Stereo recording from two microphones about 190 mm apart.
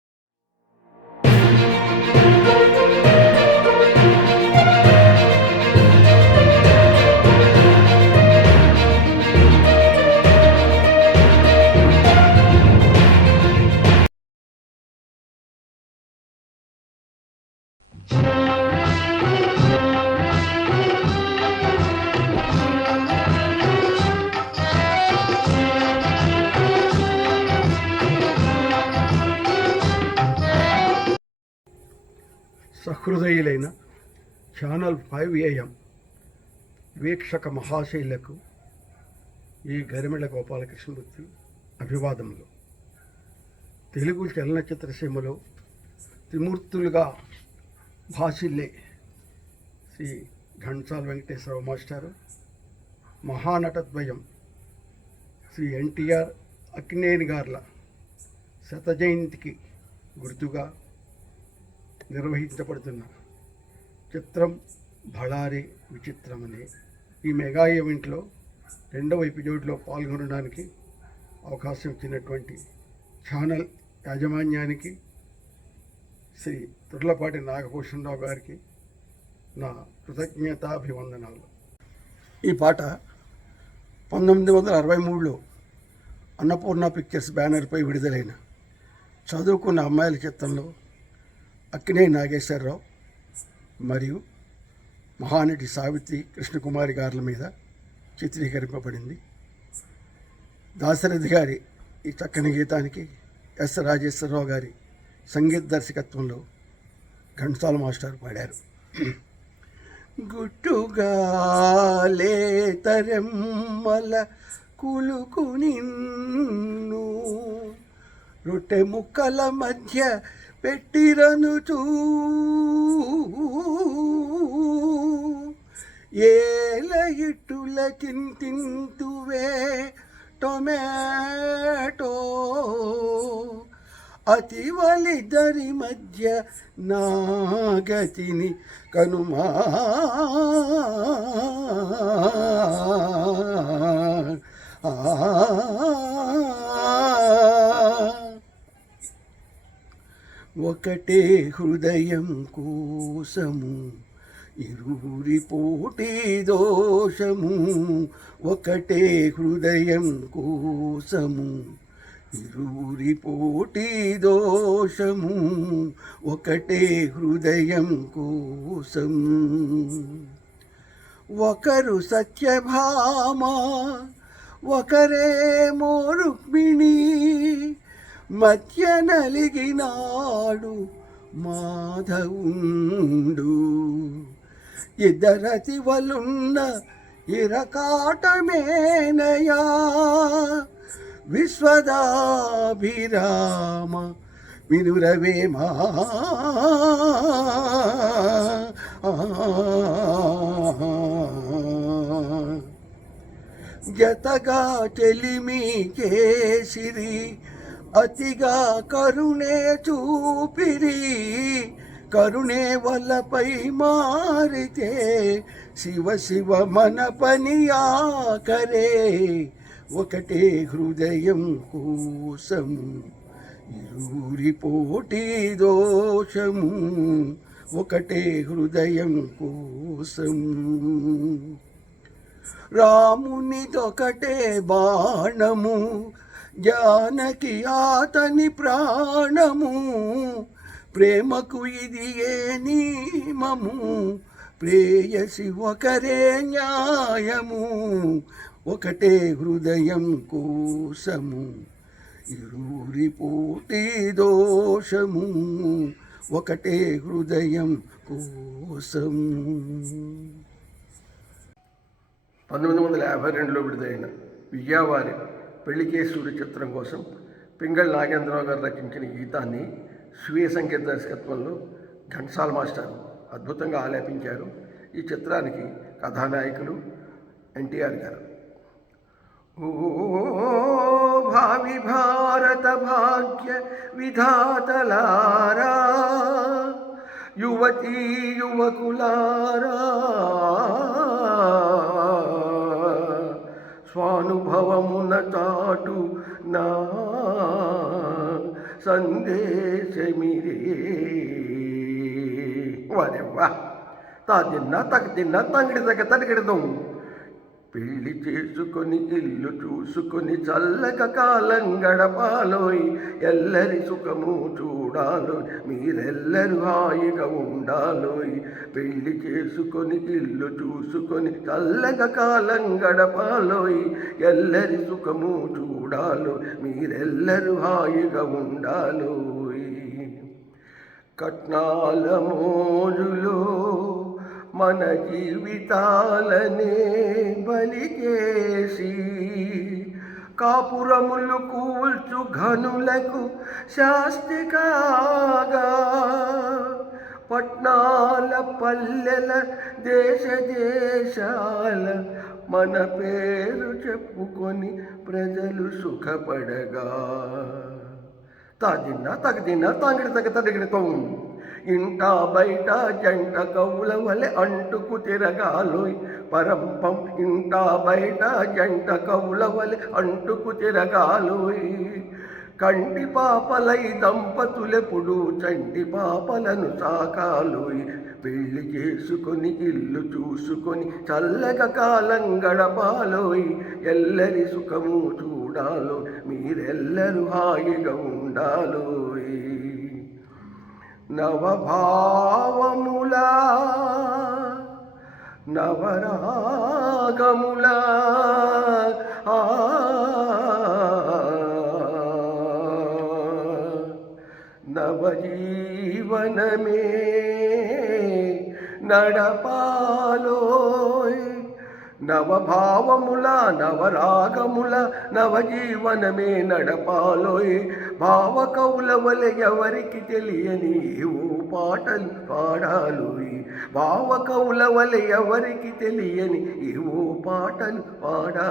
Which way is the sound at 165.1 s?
15° right (ahead or behind).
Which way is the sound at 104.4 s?
15° right (ahead or behind).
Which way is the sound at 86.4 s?
15° right (ahead or behind).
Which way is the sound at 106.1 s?
15° right (ahead or behind).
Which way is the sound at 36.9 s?
Centre (ahead or behind).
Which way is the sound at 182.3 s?
20° right (ahead or behind).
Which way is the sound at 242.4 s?
15° right (ahead or behind).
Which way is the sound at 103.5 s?
15° right (ahead or behind).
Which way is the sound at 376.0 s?
5° right (ahead or behind).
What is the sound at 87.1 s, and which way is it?
Speech, 5° right (ahead or behind).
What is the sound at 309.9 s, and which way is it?
Speech, centre (ahead or behind).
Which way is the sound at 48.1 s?
Centre (ahead or behind).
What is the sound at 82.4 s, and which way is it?
Speech, 10° right (ahead or behind).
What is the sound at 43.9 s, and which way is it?
Speech, centre (ahead or behind).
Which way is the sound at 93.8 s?
15° right (ahead or behind).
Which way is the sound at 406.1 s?
10° right (ahead or behind).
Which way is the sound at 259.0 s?
15° right (ahead or behind).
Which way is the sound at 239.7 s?
15° right (ahead or behind).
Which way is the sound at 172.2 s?
15° right (ahead or behind).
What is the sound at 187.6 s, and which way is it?
Music, centre (ahead or behind).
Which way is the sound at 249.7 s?
15° right (ahead or behind).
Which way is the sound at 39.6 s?
Centre (ahead or behind).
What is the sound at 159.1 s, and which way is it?
Male singing, 20° right (ahead or behind).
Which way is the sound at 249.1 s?
Centre (ahead or behind).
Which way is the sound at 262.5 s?
5° right (ahead or behind).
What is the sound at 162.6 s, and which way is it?
Speech, centre (ahead or behind).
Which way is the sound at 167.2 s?
5° right (ahead or behind).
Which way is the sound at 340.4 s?
Centre (ahead or behind).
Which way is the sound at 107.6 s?
15° right (ahead or behind).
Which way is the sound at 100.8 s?
5° right (ahead or behind).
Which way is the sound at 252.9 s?
5° right (ahead or behind).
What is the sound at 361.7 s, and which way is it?
Mantra, 5° right (ahead or behind).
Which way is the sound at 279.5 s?
Centre (ahead or behind).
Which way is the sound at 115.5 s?
15° right (ahead or behind).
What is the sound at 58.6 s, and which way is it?
Speech, centre (ahead or behind).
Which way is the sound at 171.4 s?
Centre (ahead or behind).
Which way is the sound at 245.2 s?
5° right (ahead or behind).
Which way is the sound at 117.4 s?
5° right (ahead or behind).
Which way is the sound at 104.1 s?
Centre (ahead or behind).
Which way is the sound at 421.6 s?
5° right (ahead or behind).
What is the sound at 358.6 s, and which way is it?
A woman's voice, centre (ahead or behind).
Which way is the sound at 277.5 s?
5° right (ahead or behind).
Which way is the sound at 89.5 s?
15° right (ahead or behind).